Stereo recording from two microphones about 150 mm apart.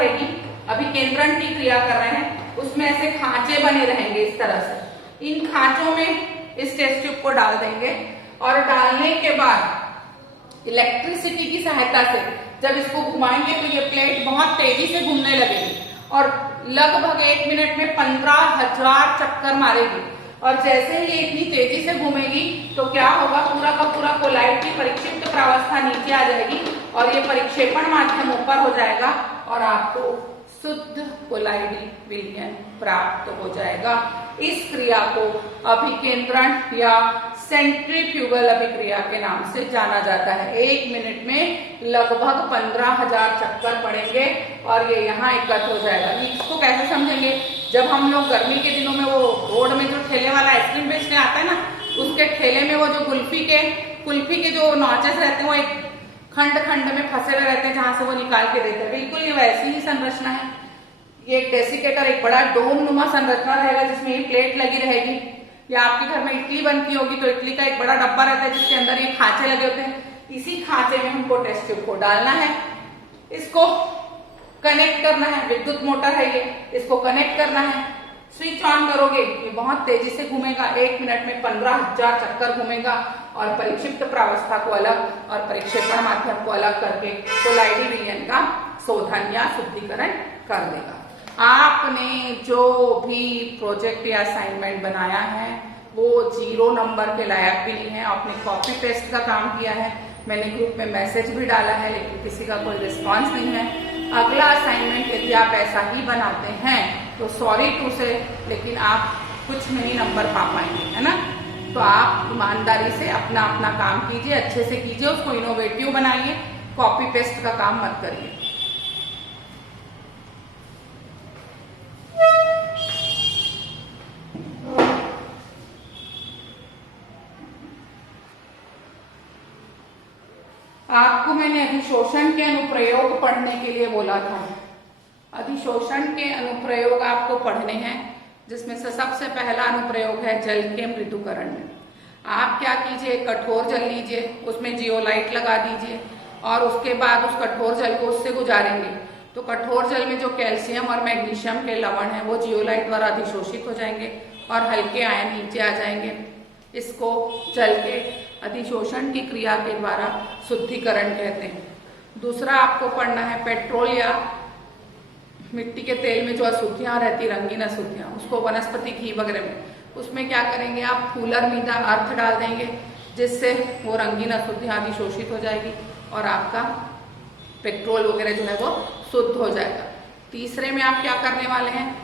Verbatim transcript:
अभी केंद्रण की क्रिया कर रहे हैं, उसमें ऐसे खांचे बने रहेंगे इस तरह से। इन खांचों में इस टेस्ट ट्यूब को डाल देंगे और डालने के बाद इलेक्ट्रिसिटी की सहायता से जब इसको घुमाएंगे तो ये प्लेट बहुत तेजी से घूमने लगेगी और लगभग एक मिनट में पंद्रह हजार चक्कर मारेगी। और जैसे ही इतनी तेजी से घूमेगी तो क्या होगा, पूरा का पूरा कोलाइड की परिक्षिप्त प्रावस्था नीचे आ जाएगी और ये परिक्षेपण माध्यम ऊपर हो जाएगा और आपको शुद्ध कोलाइडी विलयन प्राप्त हो जाएगा। इस क्रिया को अभिकेंद्रण या सेंट्रीफ्यूगल अभिक्रिया के नाम से जाना जाता है। एक मिनट में लगभग पंद्रह हजार चक्कर पड़ेंगे और ये यहाँ एकत्र हो जाएगा। इसको कैसे समझेंगे, जब हम लोग गर्मी के दिनों में वो रोड में जो ठेले वाला आइसक्रीम बेचने आता है ना, उसके ठेले में वो जो कुल्फी के कुल्फी के जो नॉचेस रहते हैं वो एक खंड खंड में फंसे हुए रहते हैं जहां से वो निकाल के देते हैं, बिल्कुल ये वैसी ही संरचना है। ये एक डेसिकेटर, एक बड़ा डोम नुमा संरचना रहेगा जिसमें ये प्लेट लगी रहेगी। या आपके घर में इडली बनती होगी तो इडली का एक बड़ा डब्बा रहता है जिसके अंदर ये खांचे लगे होते हैं। इसी खांचे में हमको टेस्ट ट्यूब को डालना है, इसको कनेक्ट करना है। विद्युत मोटर है ये, इसको कनेक्ट करना है। स्विच ऑन करोगे ये बहुत तेजी से घूमेगा, एक मिनट में पंद्रह हजार चक्कर घूमेगा और परिक्षिप्त प्रावस्था को अलग और परिक्षेपण माध्यम को अलग करके कोलाइडी विलयन का शोधन या शुद्धिकरण कर देगा। आपने जो भी प्रोजेक्ट या असाइनमेंट बनाया है वो जीरो नंबर के लायक भी नहीं है। आपने कॉपी पेस्ट का काम किया है, मैंने ग्रुप में मैसेज भी डाला है लेकिन किसी का कोई रिस्पॉन्स नहीं है। अगला असाइनमेंट यदि आप ऐसा ही बनाते हैं तो सॉरी टू से, लेकिन आप कुछ नहीं नंबर पा पाएंगे, है ना। तो आप ईमानदारी से अपना अपना काम कीजिए, अच्छे से कीजिए, उसको इनोवेटिव बनाइए, कॉपी पेस्ट का काम मत करिए। आपको मैंने अधिशोषण के अनुप्रयोग पढ़ने के लिए बोला था। अधिशोषण के अनुप्रयोग आपको पढ़ने हैं, जिसमें से सबसे पहला अनुप्रयोग है जल के मृदुकरण में। आप क्या कीजिए, कठोर जल लीजिए, उसमें जियोलाइट लगा दीजिए और उसके बाद उस कठोर जल को उससे गुजारेंगे तो कठोर जल में जो कैल्शियम और मैग्नीशियम के लवण है वो जियोलाइट द्वारा अधिशोषित हो जाएंगे और हल्के आयन नीचे आ जाएंगे। इसको जल के अधिशोषण की क्रिया के द्वारा शुद्धिकरण कहते हैं। दूसरा आपको पढ़ना है पेट्रोल या मिट्टी के तेल में जो अशुद्धियां रहती, रंगीन अशुद्धियां, उसको वनस्पति घी वगैरह में, उसमें क्या करेंगे आप फूलर मीदा अर्थ डाल देंगे जिससे वो रंगीन अशुद्धियां अधिशोषित हो जाएगी और आपका पेट्रोल वगैरह जो है वो शुद्ध हो जाएगा। तीसरे में आप क्या करने वाले हैं,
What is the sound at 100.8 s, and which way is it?
A woman's voice, 20° right (ahead or behind).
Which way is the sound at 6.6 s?
5° right (ahead or behind).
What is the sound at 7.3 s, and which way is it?
A woman's voice, 20° right (ahead or behind).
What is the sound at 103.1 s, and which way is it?
A woman's voice, 15° right (ahead or behind).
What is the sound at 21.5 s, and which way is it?
A woman's voice, 30° right (ahead or behind).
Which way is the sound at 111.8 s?
20° right (ahead or behind).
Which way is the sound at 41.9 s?
25° right (ahead or behind).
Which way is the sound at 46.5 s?
25° right (ahead or behind).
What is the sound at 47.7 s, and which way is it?
A woman's voice, 20° right (ahead or behind).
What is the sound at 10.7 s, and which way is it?
A woman's voice, 30° right (ahead or behind).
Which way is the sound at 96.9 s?
20° right (ahead or behind).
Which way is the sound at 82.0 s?
20° right (ahead or behind).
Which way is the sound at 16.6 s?
30° right (ahead or behind).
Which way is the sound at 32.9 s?
25° right (ahead or behind).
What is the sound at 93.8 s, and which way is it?
A woman's voice, 20° right (ahead or behind).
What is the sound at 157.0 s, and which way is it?
A woman's voice, centre (ahead or behind).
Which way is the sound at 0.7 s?
5° right (ahead or behind).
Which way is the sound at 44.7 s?
15° right (ahead or behind).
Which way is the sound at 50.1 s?
25° right (ahead or behind).